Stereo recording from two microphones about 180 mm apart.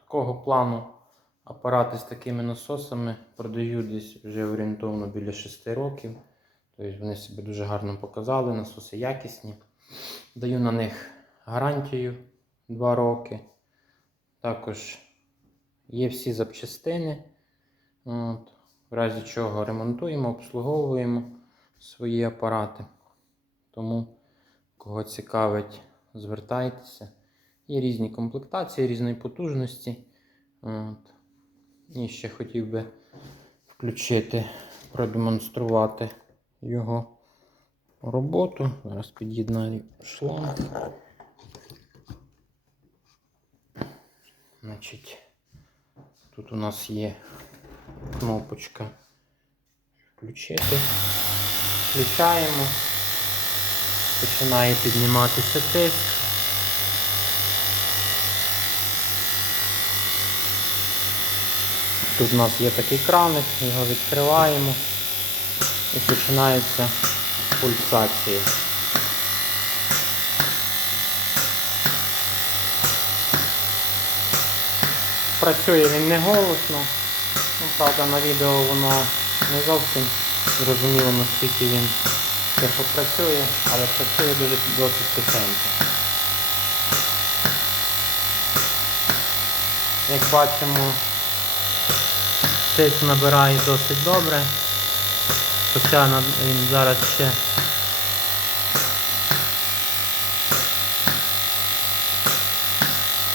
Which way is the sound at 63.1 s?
15° right (ahead or behind).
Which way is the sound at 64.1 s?
5° right (ahead or behind).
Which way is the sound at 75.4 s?
5° right (ahead or behind).